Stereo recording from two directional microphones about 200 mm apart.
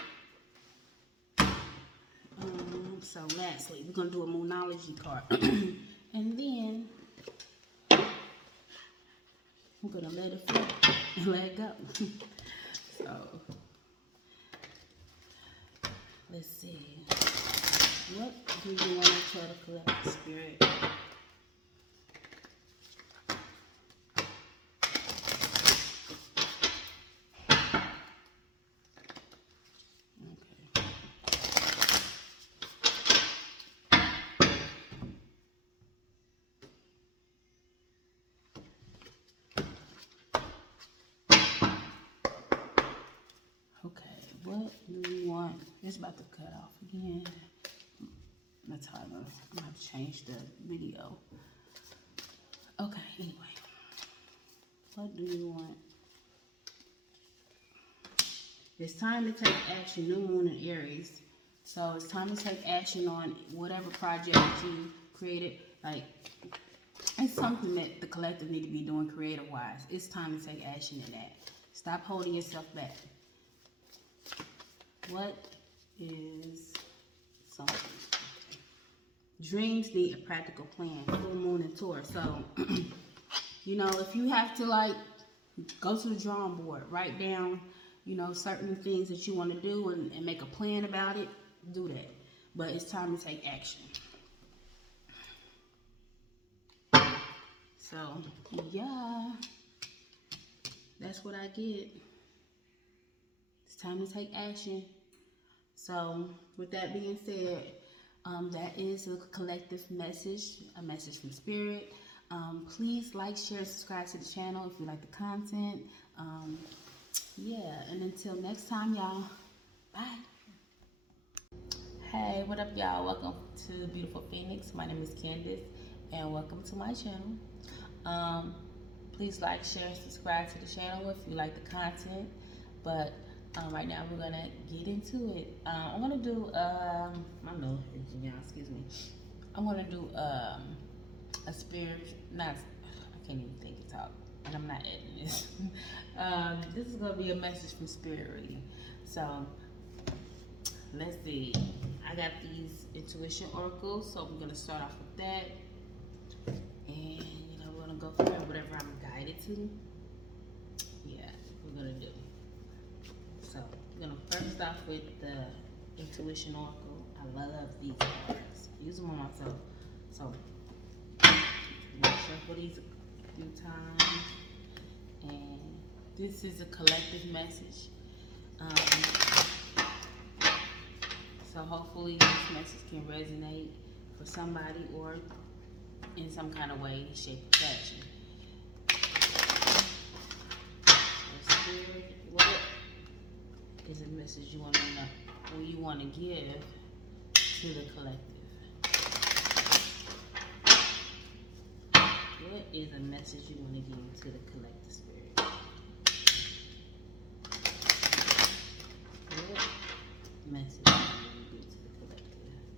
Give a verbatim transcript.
Um, so lastly, we're going to do a Moonology card. And then I'm going to let it flow and let it go. So, let's see. What do you want to try to collect, Spirit? What do we want? It's about to cut off again. The timer. I'm gonna have to change the video. Okay, anyway. What do you want? It's time to take action. New moon in Aries. So it's time to take action on whatever project that you created. Like, it's something that the collective need to be doing creative wise. It's time to take action in that. Stop holding yourself back. What is something? Okay. Dreams need a practical plan. Full moon and Taurus. So, you know, if you have to, like, go to the drawing board, write down, you know, certain things that you want to do and, and make a plan about it, do that. But it's time to take action. So, yeah. That's what I get. It's time to take action. So, with that being said, um, that is a collective message, a message from Spirit. Um, please like, share, subscribe to the channel if you like the content. Um, yeah, and until next time, y'all, bye. Hey, what up, y'all? Welcome to Beautiful Phoenix. My name is Candace, and welcome to my channel. Um, please like, share, and subscribe to the channel if you like the content. But Um, right now we're gonna get into it. Uh, I'm gonna do um, I know, y'all, excuse me. I'm gonna do um, a spirit. Not, I can't even think and talk, and I'm not editing this. um, this is gonna be a message from Spirit reading. So let's see. I got these intuition oracles, so we're gonna start off with that, and you know we're gonna go for whatever I'm guided to. Yeah, we're gonna do. So, we're going to first off with the Intuition Oracle. I love these cards. I use them on myself. So, we'll shuffle these a few times. And this is a collective message. Um, so, hopefully, this message can resonate for somebody or in some kind of way, shape, or fashion. So, Spirit, what is a message you want to know, or you want to give to the collective? What is a message you want to give to the collective, Spirit? What message you want to give to the collective?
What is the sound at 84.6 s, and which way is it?
Speech, 20° left (ahead or behind).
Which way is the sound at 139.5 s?
20° left (ahead or behind).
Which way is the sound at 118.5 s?
15° left (ahead or behind).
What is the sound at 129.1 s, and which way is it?
A woman's voice, 15° left (ahead or behind).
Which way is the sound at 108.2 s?
20° left (ahead or behind).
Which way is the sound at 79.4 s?
10° left (ahead or behind).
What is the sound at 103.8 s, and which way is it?
A woman's voice, 15° left (ahead or behind).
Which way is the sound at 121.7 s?
20° left (ahead or behind).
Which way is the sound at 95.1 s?
15° left (ahead or behind).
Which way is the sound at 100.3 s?
20° right (ahead or behind).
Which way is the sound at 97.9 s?
10° left (ahead or behind).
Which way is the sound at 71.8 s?
15° left (ahead or behind).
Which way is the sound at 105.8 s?
15° left (ahead or behind).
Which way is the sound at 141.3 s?
20° left (ahead or behind).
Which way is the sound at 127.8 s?
20° left (ahead or behind).